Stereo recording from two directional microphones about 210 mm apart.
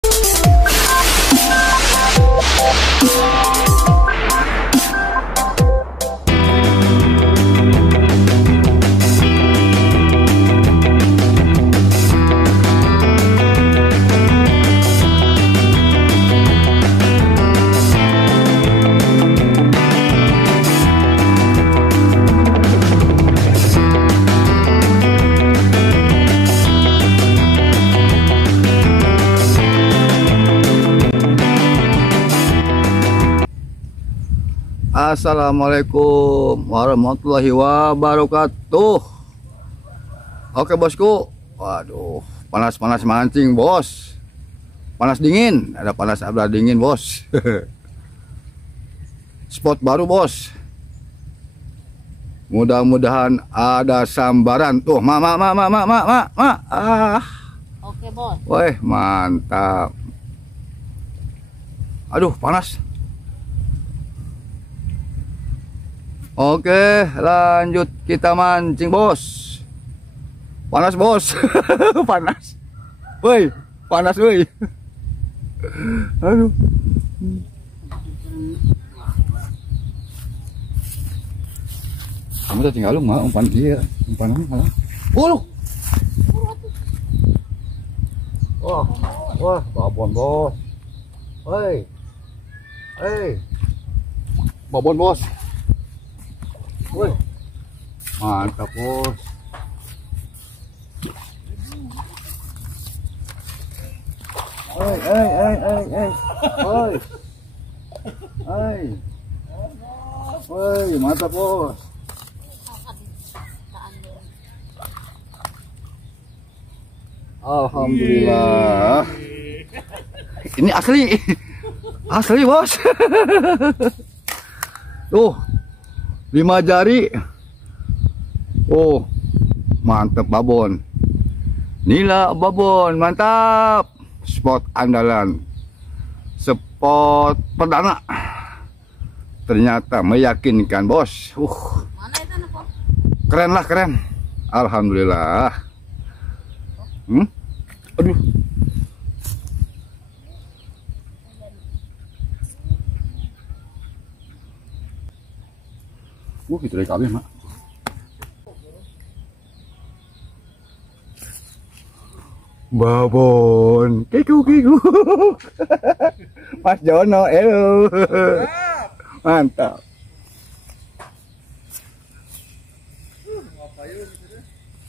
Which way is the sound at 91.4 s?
15° left (ahead or behind).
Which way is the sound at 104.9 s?
15° left (ahead or behind).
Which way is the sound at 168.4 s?
45° left (ahead or behind).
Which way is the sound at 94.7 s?
10° left (ahead or behind).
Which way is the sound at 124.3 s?
10° right (ahead or behind).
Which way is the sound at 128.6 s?
Centre (ahead or behind).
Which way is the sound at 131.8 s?
5° right (ahead or behind).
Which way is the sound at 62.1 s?
Centre (ahead or behind).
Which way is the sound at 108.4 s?
20° left (ahead or behind).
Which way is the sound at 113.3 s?
10° left (ahead or behind).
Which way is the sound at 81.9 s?
25° right (ahead or behind).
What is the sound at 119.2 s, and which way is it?
Bird, 50° left (ahead or behind).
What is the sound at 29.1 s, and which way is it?
Music, centre (ahead or behind).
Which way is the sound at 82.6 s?
30° right (ahead or behind).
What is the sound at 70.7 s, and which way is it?
Speech, 5° right (ahead or behind).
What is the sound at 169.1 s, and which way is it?
Speech, 10° right (ahead or behind).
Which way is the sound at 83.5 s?
55° right (ahead or behind).